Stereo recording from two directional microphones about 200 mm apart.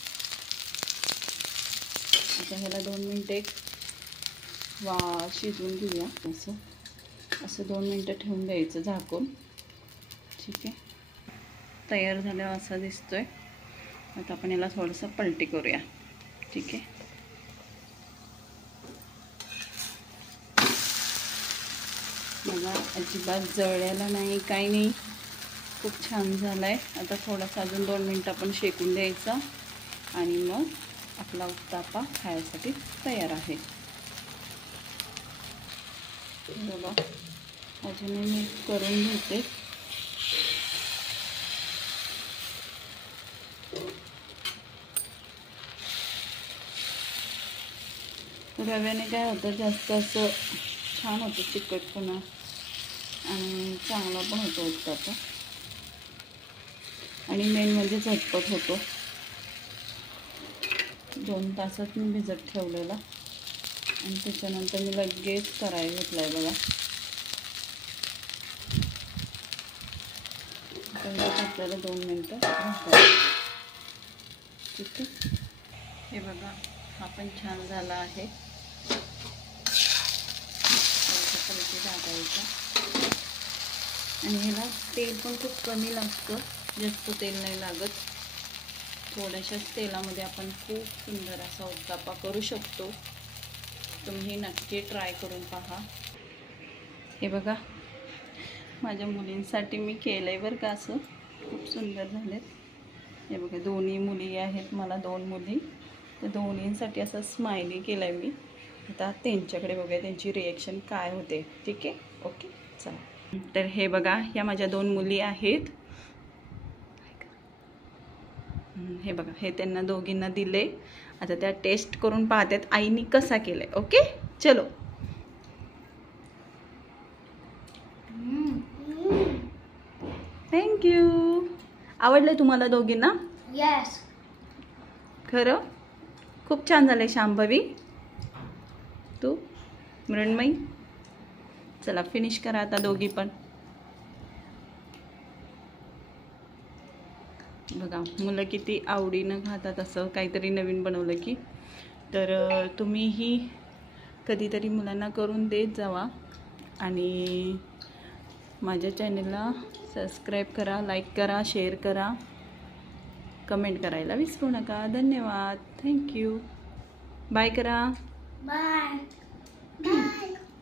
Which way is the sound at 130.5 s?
Centre (ahead or behind).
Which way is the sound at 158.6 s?
10° right (ahead or behind).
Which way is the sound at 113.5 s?
Centre (ahead or behind).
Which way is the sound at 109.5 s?
Centre (ahead or behind).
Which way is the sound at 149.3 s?
5° right (ahead or behind).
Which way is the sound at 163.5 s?
10° right (ahead or behind).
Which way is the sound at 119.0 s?
5° right (ahead or behind).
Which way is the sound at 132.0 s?
10° right (ahead or behind).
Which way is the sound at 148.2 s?
5° right (ahead or behind).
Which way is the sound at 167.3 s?
10° right (ahead or behind).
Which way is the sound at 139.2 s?
5° right (ahead or behind).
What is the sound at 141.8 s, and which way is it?
Speech, 5° right (ahead or behind).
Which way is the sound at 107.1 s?
10° left (ahead or behind).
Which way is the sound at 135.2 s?
5° right (ahead or behind).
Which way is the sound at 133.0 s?
10° right (ahead or behind).